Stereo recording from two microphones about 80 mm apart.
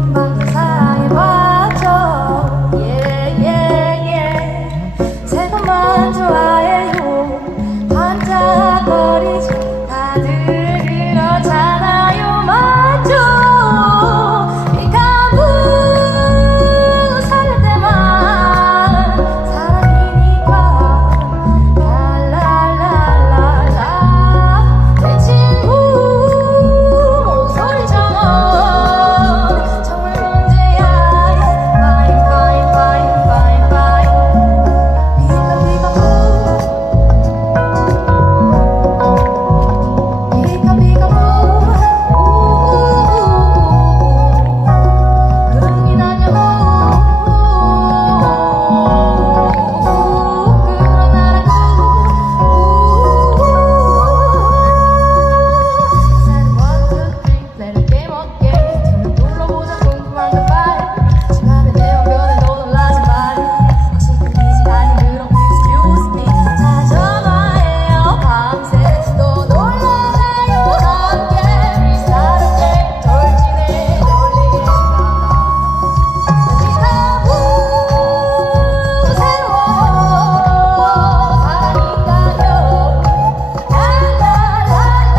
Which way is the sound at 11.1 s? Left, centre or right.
Right.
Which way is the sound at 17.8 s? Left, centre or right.
Right.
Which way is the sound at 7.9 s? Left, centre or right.
Right.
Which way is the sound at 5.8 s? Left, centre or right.
Right.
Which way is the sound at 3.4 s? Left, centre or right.
Centre.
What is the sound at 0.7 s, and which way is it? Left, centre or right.
Music, right.